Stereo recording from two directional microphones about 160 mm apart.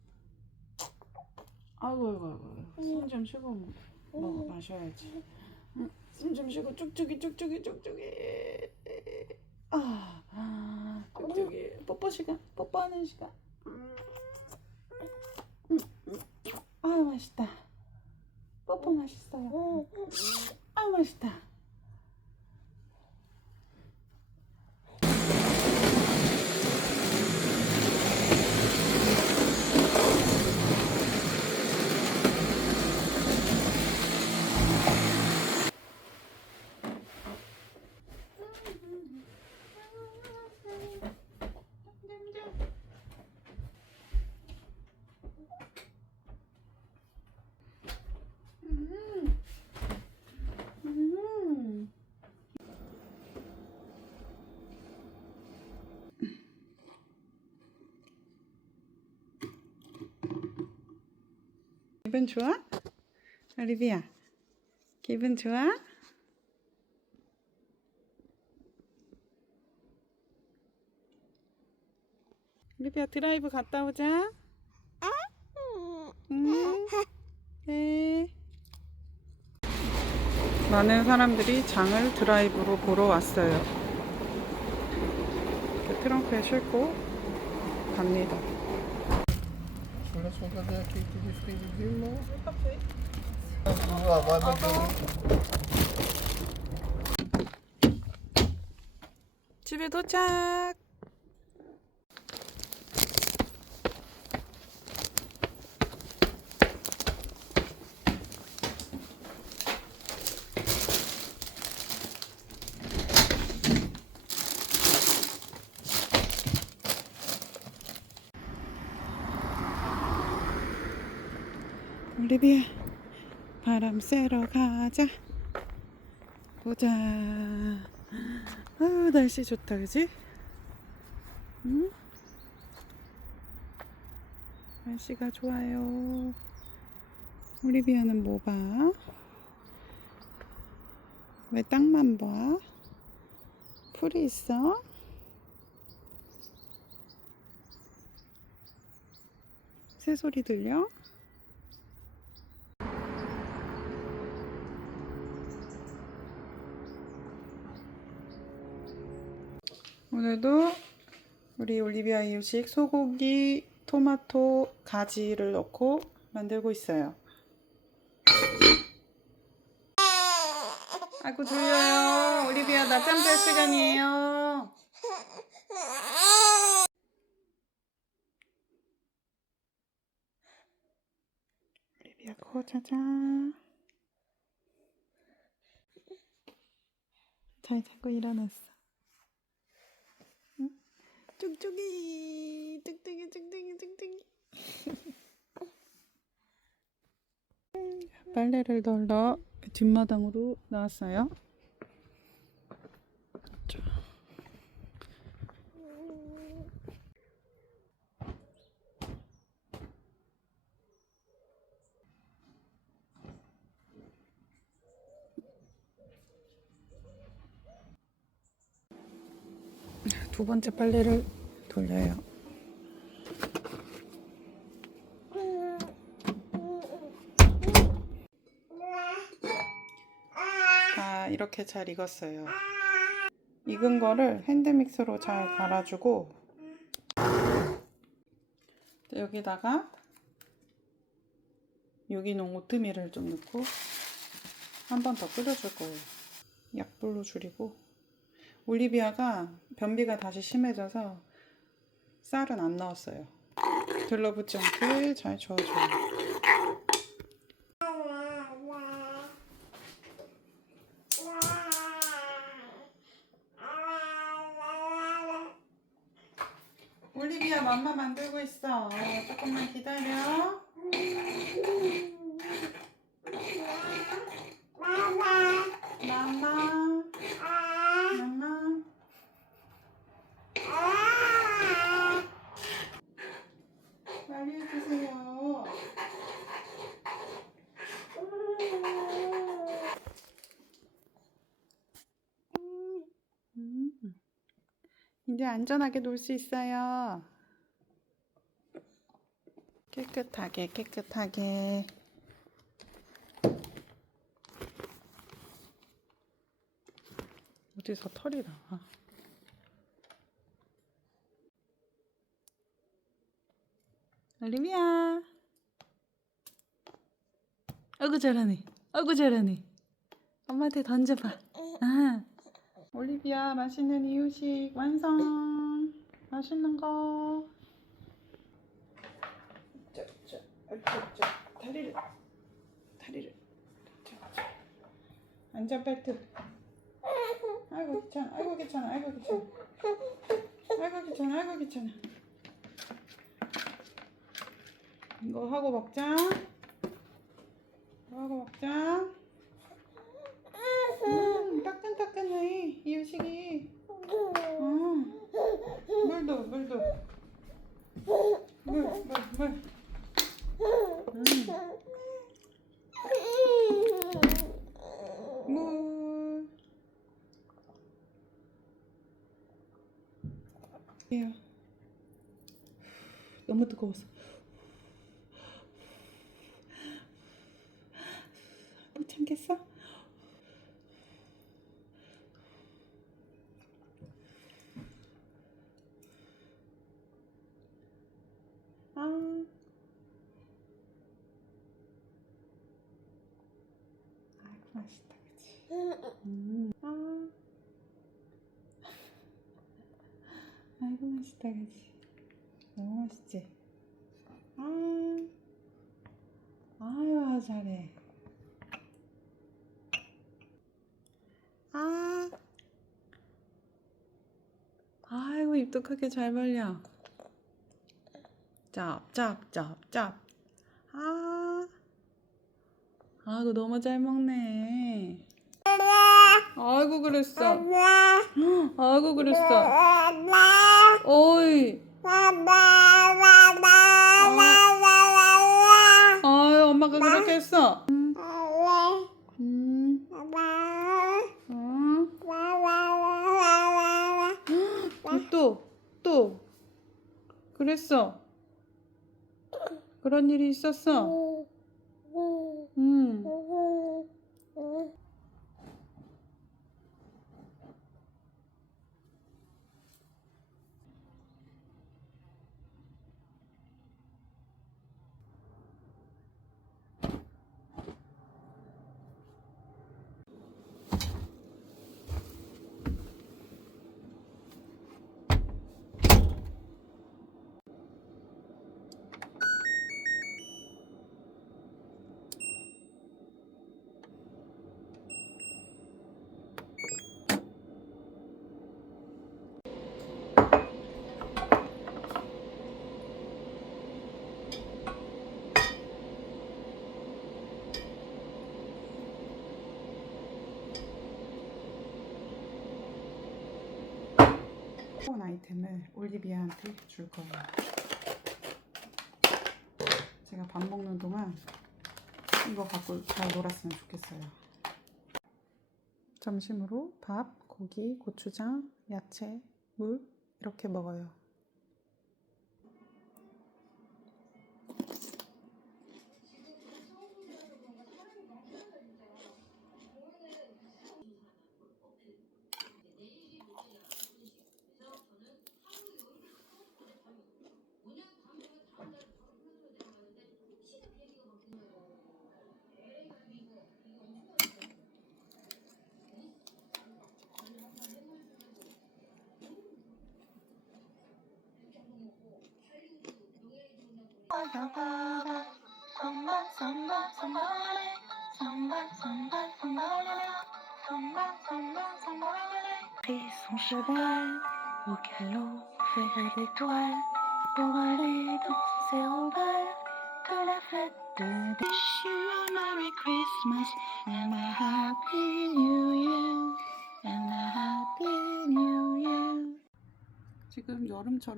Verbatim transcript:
아이고 아이고 아이고 숨 좀 쉬고 먹어 마셔야지. 응? 숨 좀 쉬고 쭉쭉이 쭉쭉이 쭉쭉이. 아, 아 쭉쭉이 뽀뽀 시간 뽀뽀하는 시간. 음, 음, 음. 아유 맛있다. 뽀뽀 맛있어요. 아유 맛있다. 기분 좋아? 올리비아 기분 좋아? 올리비아 드라이브 갔다 오자. 응? 네. 많은 사람들이 장을 드라이브로 보러 왔어요. 이렇게 트렁크에 싣고 갑니다. Laisse regarder la qualité des fruits et légumes, non? Parfait. Ah, vraiment. 집에 도착. 올리비아 바람 쐬러 가자. 보자. 아우 날씨 좋다 그지? 응? 날씨가 좋아요. 올리비아는 뭐 봐? 왜 땅만 봐? 풀이 있어? 새소리 들려? 오늘도 우리 올리비아 이유식 소고기, 토마토, 가지를 넣고 만들고 있어요. 아이고 졸려요. 올리비아 낮잠 잘 시간이에요. 올리비아 코 자자. 잘 자고 일어났어. 응? 쭉쭉이 쭉쭉이 쭉쭉이 쭉쭉이. 빨래를 덜러 뒷마당으로 나왔어요. 자. 두 번째 빨래를 돌려요. 이렇게 잘 익었어요. 익은 거를 핸드믹서로 잘 갈아주고 여기다가 유기농 오트밀을 좀 넣고 한 번 더 끓여줄 거예요. 약불로 줄이고. 올리비아가 변비가 다시 심해져서 쌀은 안 넣었어요. 들러붙지 않게 잘 저어줘요. 올리비아 맘마 만들고 있어. 조금만 기다려. 맘마 맘마 맘마 빨리 해주세요. 음. 이제 안전하게 놀 수 있어요. 깨끗하게 깨끗하게. 어디서 털이 나와. 올리비아. 아이고 잘하네. 아이고 잘하네. 엄마한테 던져봐. 아. 올리비아 맛있는 이유식 완성. 맛있는 거. 자, 자, 자, 자, 다리를, 다리를. 자, 자. 안전벨트. 아이고 귀찮아, 아이고 귀찮아, 아이고 귀찮아. 아이고 귀찮아, 아이고 귀찮아. 이거 하고 먹자. 이거 하고 먹자. 음, 따끈따끈해 이유식이. 음. 물도 물도 물 물 물. 음. 물. 해요. 너무 뜨거웠어. 못 참겠어? 아. 아이고 맛있다, 그치? 음. 아. 아이고 맛있다, 그치? 너무 맛있지? 아. 아유 잘해. 아. 아이고 입도 크게 잘 벌려. 짭, 짭, 짭, 짭. 아. 아이고 너무 잘 먹네. 아이고 그랬어. 아이고 그랬어. 어이. 아유 엄마가 그렇게 했어. 음. 음. 어? 또, 또. 그랬어. 그런 일이 있었어. 음. 새로운 아이템을 올리비아한테 줄 거예요. 제가 밥 먹는 동안 이거 갖고 잘 놀았으면 좋겠어요. 점심으로 밥, 고기, 고추장, 야채, 물 이렇게 먹어요. 선발 선발 선발 선발하네 선발 선발 선발하네 선발 선발 선발하네 pris son cheval au galop ferait d'étoiles pour aller danser ses rondelles que la fête de wish you a Merry Christmas and a Happy New Year and a Happy New Year. 지금 여름철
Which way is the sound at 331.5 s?
5° left (ahead or behind).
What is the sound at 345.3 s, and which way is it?
Speech, 5° right (ahead or behind).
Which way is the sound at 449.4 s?
25° left (ahead or behind).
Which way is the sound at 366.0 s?
10° right (ahead or behind).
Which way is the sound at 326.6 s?
15° left (ahead or behind).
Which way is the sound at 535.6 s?
35° right (ahead or behind).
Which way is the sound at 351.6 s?
5° right (ahead or behind).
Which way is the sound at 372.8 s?
50° right (ahead or behind).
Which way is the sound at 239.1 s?
30° left (ahead or behind).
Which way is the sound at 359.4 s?
5° right (ahead or behind).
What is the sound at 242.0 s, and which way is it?
Speech, 40° left (ahead or behind).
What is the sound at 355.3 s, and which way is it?
Laughter, 5° left (ahead or behind).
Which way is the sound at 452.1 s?
20° left (ahead or behind).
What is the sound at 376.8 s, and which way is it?
Gasp, 45° right (ahead or behind).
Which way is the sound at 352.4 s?
5° right (ahead or behind).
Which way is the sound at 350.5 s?
10° left (ahead or behind).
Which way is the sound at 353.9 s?
10° left (ahead or behind).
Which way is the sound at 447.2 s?
10° left (ahead or behind).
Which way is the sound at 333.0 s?
5° left (ahead or behind).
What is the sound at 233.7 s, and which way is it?
Speech, 10° right (ahead or behind).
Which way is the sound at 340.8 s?
10° right (ahead or behind).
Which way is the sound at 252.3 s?
5° left (ahead or behind).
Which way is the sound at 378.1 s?
45° right (ahead or behind).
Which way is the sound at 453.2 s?
20° left (ahead or behind).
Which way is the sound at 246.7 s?
Centre (ahead or behind).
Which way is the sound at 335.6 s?
10° left (ahead or behind).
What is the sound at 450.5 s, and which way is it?
Speech, 40° left (ahead or behind).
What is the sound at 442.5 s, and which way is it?
Babbling, 35° left (ahead or behind).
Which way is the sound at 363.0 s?
15° left (ahead or behind).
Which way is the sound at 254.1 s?
5° right (ahead or behind).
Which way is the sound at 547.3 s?
30° right (ahead or behind).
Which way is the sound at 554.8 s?
20° right (ahead or behind).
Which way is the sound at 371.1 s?
55° right (ahead or behind).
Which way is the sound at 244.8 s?
30° left (ahead or behind).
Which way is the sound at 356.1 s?
10° right (ahead or behind).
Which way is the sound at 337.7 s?
10° left (ahead or behind).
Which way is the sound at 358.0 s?
10° left (ahead or behind).